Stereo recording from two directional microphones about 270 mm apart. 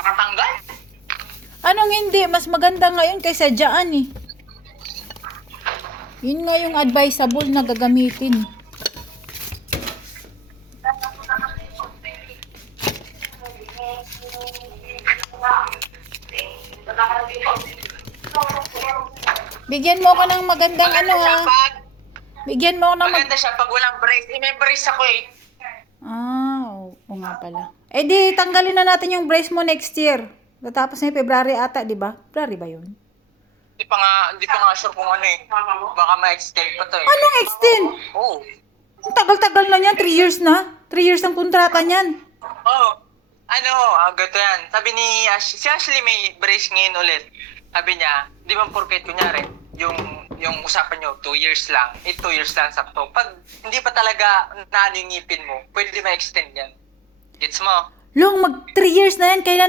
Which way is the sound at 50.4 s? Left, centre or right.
Right.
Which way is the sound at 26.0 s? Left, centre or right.
Centre.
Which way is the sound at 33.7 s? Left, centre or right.
Right.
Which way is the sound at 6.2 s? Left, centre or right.
Centre.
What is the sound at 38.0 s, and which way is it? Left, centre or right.
Speech, right.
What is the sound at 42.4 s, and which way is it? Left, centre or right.
Music, right.